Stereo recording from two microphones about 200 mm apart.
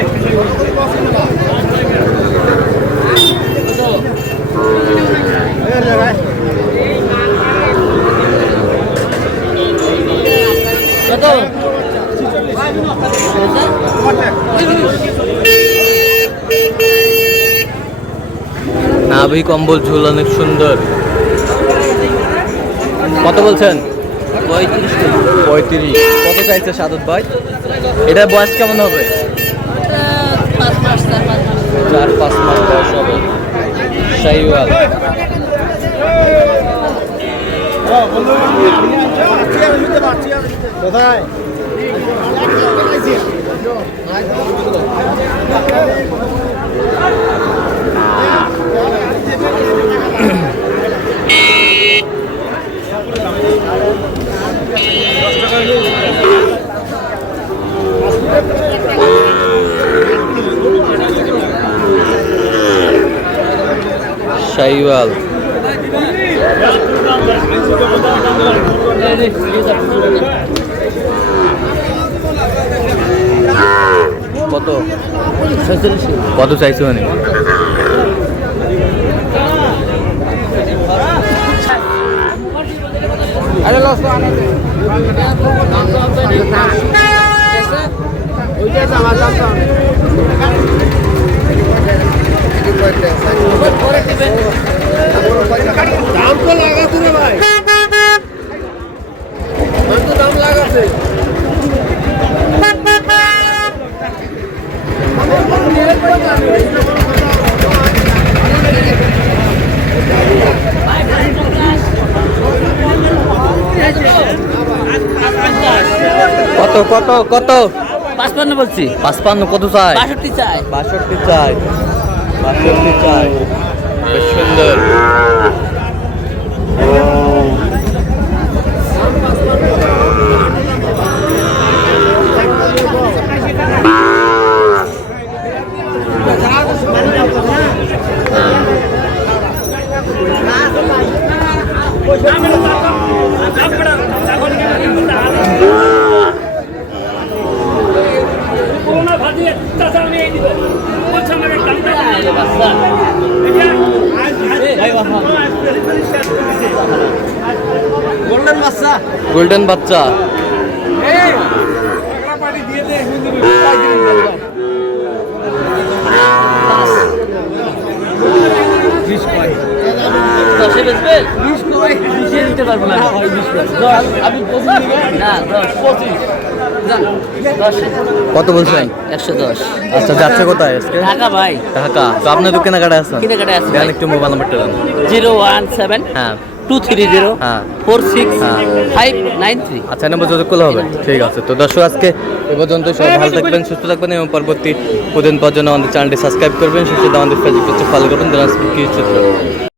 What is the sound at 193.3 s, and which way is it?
Speech, centre (ahead or behind).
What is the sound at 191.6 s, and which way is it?
Speech, 10° right (ahead or behind).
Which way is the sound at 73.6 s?
15° right (ahead or behind).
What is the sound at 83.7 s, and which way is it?
Speech, 25° right (ahead or behind).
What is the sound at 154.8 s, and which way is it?
Chatter, 40° right (ahead or behind).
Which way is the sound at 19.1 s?
Centre (ahead or behind).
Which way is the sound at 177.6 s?
10° right (ahead or behind).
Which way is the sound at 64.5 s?
Centre (ahead or behind).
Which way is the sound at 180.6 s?
15° left (ahead or behind).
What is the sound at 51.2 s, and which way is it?
Music, 50° right (ahead or behind).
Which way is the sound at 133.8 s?
10° left (ahead or behind).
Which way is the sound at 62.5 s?
40° left (ahead or behind).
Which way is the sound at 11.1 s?
35° right (ahead or behind).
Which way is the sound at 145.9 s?
20° right (ahead or behind).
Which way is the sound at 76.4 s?
5° right (ahead or behind).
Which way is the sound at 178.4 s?
15° left (ahead or behind).